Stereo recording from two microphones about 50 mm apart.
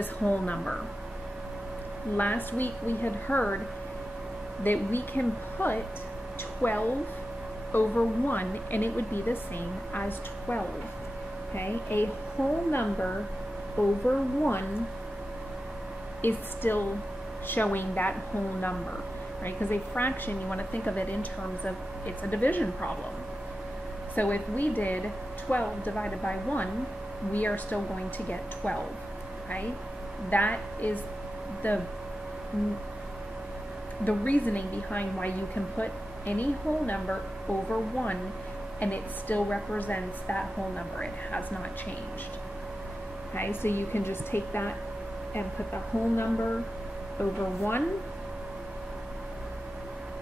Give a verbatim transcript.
this whole number. Last week we had heard that we can put twelve over one and it would be the same as twelve. Okay, a whole number over one is still showing that whole number, right? Because a fraction, you want to think of it in terms of, it's a division problem. So if we did twelve divided by one, we are still going to get twelve, okay? That is the, the reasoning behind why you can put any whole number over one and it still represents that whole number. It has not changed. Okay, so you can just take that and put the whole number over one,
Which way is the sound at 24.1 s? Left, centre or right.
Left.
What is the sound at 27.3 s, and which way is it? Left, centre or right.
Speech, left.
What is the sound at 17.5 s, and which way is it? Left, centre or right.
Speech, left.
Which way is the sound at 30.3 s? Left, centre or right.
Left.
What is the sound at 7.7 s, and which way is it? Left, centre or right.
Speech, left.